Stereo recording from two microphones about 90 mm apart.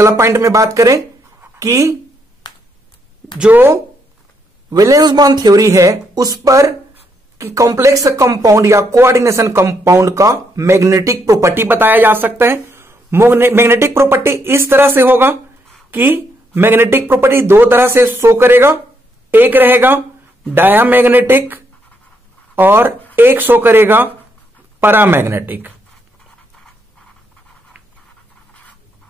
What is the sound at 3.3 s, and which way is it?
Speech, 15° right (ahead or behind).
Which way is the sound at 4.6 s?
40° right (ahead or behind).